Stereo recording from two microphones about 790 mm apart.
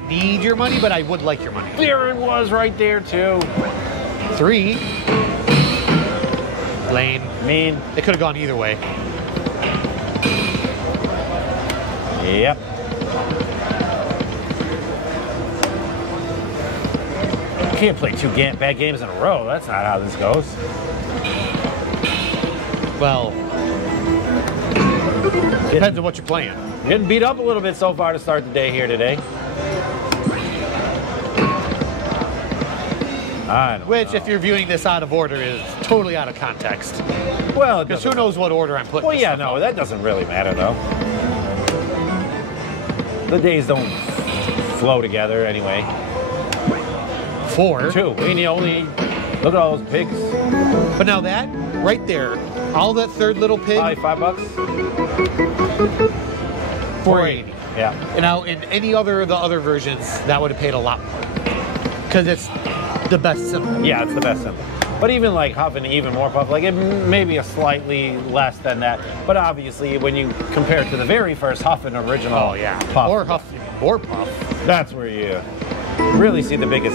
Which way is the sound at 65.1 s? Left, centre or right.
Left.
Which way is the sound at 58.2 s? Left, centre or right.
Right.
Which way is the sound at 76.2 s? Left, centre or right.
Left.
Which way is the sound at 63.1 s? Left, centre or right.
Right.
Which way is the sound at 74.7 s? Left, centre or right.
Left.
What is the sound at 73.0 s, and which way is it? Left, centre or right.
Speech, left.